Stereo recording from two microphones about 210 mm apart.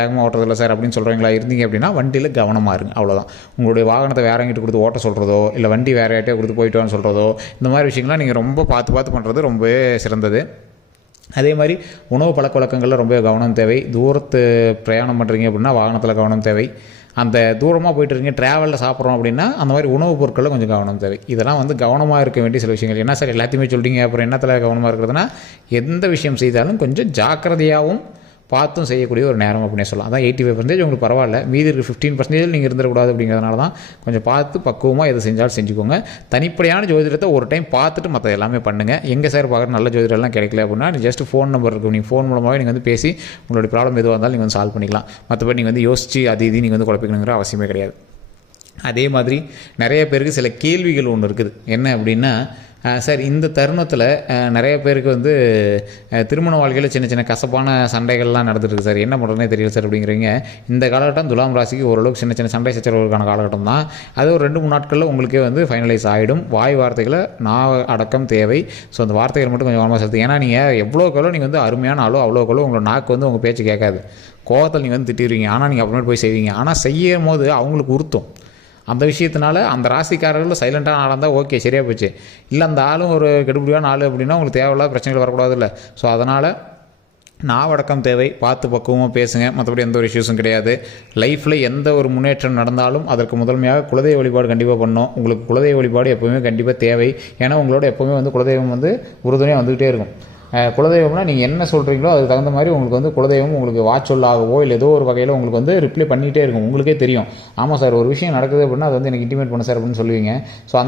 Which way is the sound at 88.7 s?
55° left (ahead or behind).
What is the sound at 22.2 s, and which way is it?
A man's voice, 50° left (ahead or behind).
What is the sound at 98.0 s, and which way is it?
A man's voice, 20° left (ahead or behind).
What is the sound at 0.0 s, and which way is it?
Speech, 50° left (ahead or behind).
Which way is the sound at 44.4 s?
50° left (ahead or behind).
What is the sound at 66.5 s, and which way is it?
Speech, 55° left (ahead or behind).